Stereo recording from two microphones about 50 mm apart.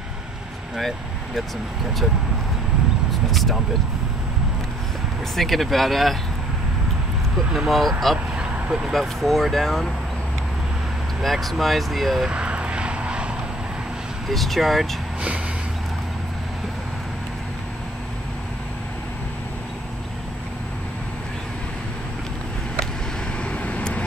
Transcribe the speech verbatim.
right? Get some ketchup. Just gonna stomp it. We're thinking about uh, putting them all up, putting about four down to maximize the uh, discharge.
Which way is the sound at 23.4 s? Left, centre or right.
Left.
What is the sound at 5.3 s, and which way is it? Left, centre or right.
Speech, centre.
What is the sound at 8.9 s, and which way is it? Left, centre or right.
Speech, centre.